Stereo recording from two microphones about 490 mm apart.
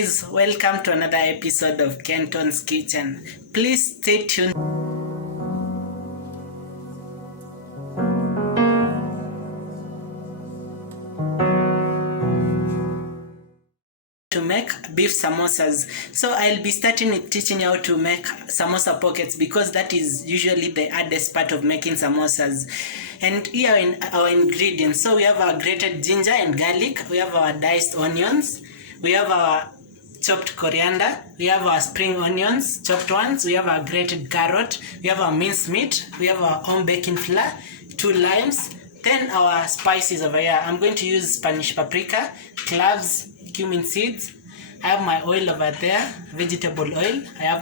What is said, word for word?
Guys, welcome to another episode of Kenton's Kitchen. Please stay tuned. To make beef samosas. So I'll be starting with teaching you how to make samosa pockets because that is usually the hardest part of making samosas. And here are our ingredients. So we have our grated ginger and garlic, we have our diced onions, we have our chopped coriander, we have our spring onions, chopped ones, we have our grated carrot, we have our minced meat, we have our home baking flour, two limes, then our spices over here. I'm going to use Spanish paprika, cloves, cumin seeds. I have my oil over there, vegetable oil. I have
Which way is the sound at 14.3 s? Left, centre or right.
Right.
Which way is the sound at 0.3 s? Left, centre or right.
Right.